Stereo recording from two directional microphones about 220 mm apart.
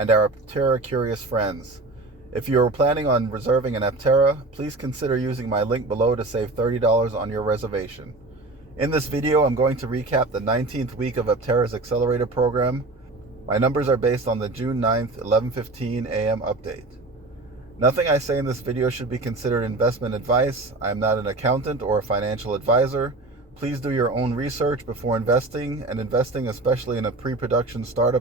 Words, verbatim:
and our Aptera-curious friends. If you are planning on reserving an Aptera, please consider using my link below to save thirty dollars on your reservation. In this video, I'm going to recap the nineteenth week of Aptera's Accelerator program. My numbers are based on the June ninth, eleven fifteen a m update. Nothing I say in this video should be considered investment advice. I am not an accountant or a financial advisor. Please do your own research before investing, and investing, especially in a pre-production startup,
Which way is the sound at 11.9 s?
25° right (ahead or behind).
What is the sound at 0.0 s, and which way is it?
Speech, 25° right (ahead or behind).